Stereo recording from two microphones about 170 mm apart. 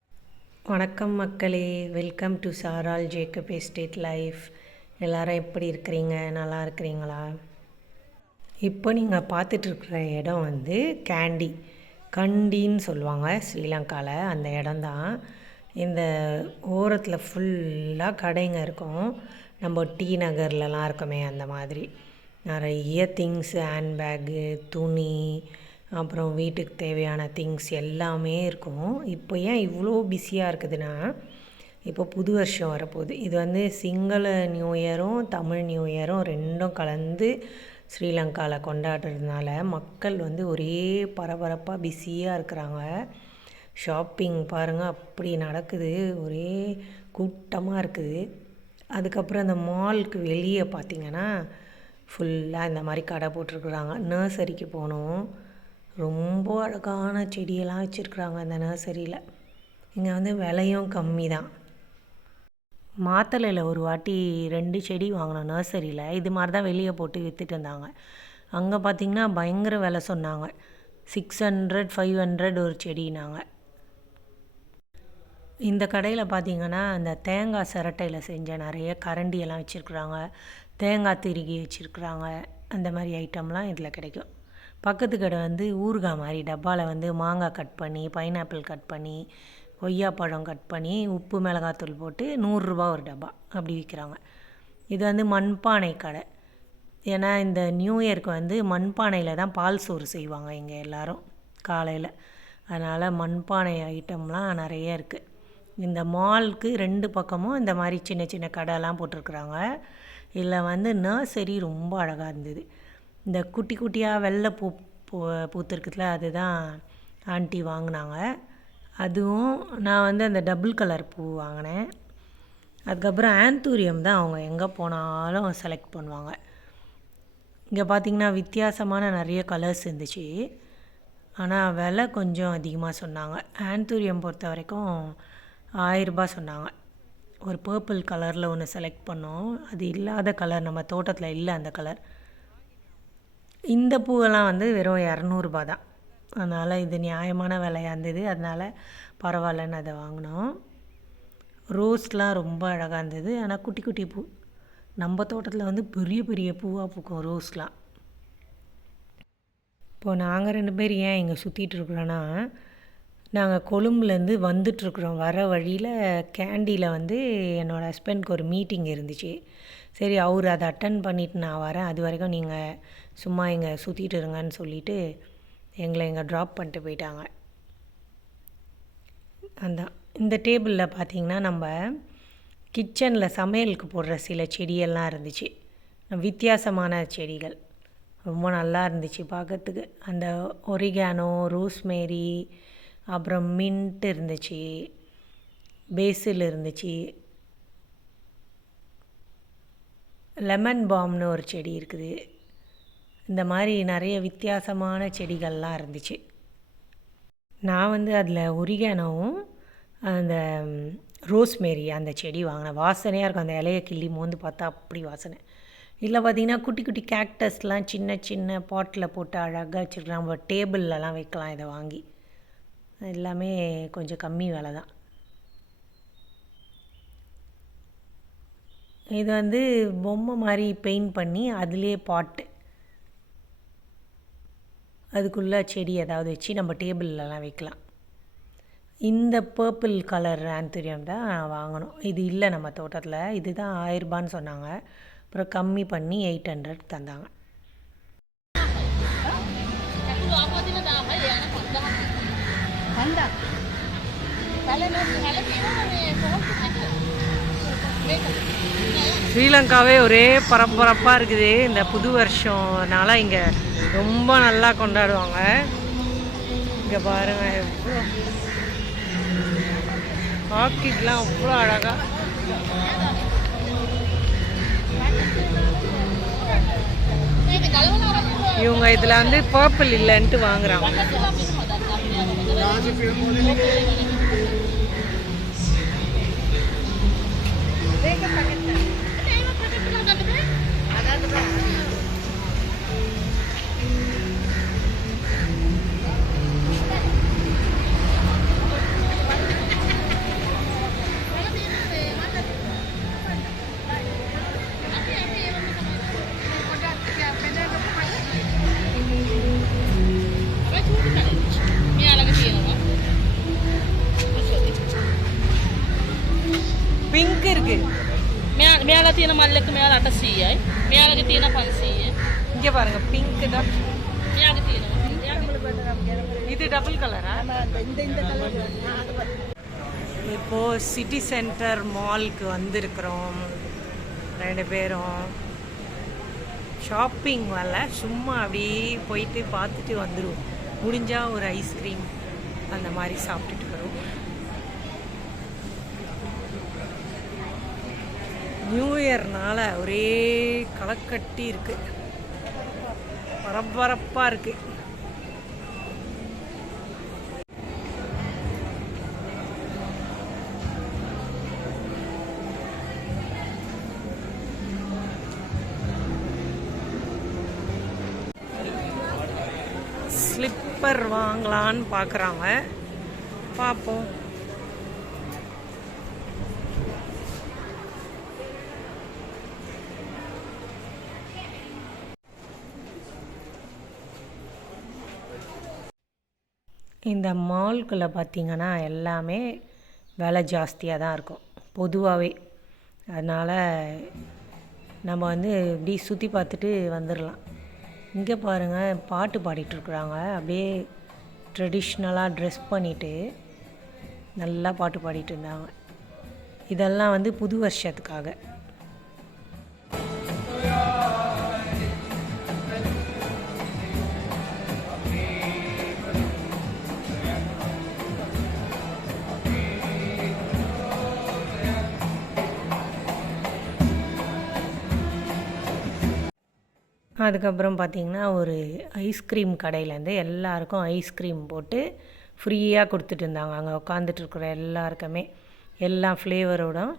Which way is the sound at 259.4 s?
15° left (ahead or behind).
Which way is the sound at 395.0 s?
5° right (ahead or behind).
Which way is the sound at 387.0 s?
5° right (ahead or behind).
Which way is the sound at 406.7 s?
Centre (ahead or behind).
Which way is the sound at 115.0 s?
Centre (ahead or behind).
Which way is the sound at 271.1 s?
5° right (ahead or behind).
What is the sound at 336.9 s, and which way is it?
Speech, centre (ahead or behind).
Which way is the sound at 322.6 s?
5° left (ahead or behind).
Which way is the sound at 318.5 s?
60° left (ahead or behind).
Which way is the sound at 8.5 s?
10° right (ahead or behind).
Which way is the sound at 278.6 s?
15° left (ahead or behind).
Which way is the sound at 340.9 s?
Centre (ahead or behind).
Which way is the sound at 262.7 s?
5° left (ahead or behind).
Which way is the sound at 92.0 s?
5° right (ahead or behind).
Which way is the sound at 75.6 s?
5° right (ahead or behind).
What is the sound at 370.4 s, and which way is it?
Speech, centre (ahead or behind).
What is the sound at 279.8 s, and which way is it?
Speech, 30° left (ahead or behind).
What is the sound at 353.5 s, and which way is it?
Speech, 5° left (ahead or behind).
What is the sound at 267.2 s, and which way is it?
Speech, 10° left (ahead or behind).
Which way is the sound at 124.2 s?
10° right (ahead or behind).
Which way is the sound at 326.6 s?
5° left (ahead or behind).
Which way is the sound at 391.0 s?
5° right (ahead or behind).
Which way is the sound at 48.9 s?
5° right (ahead or behind).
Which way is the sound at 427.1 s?
10° right (ahead or behind).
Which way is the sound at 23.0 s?
5° right (ahead or behind).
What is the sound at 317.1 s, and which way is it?
Vehicle, 15° left (ahead or behind).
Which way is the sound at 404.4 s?
5° right (ahead or behind).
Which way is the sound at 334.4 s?
Centre (ahead or behind).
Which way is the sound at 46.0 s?
Centre (ahead or behind).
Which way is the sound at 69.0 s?
Centre (ahead or behind).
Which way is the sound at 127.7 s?
5° right (ahead or behind).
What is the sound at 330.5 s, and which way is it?
Speech, centre (ahead or behind).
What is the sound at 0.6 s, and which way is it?
Speech, centre (ahead or behind).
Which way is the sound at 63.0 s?
10° right (ahead or behind).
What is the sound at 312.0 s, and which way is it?
Vehicle, 85° left.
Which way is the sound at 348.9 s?
Centre (ahead or behind).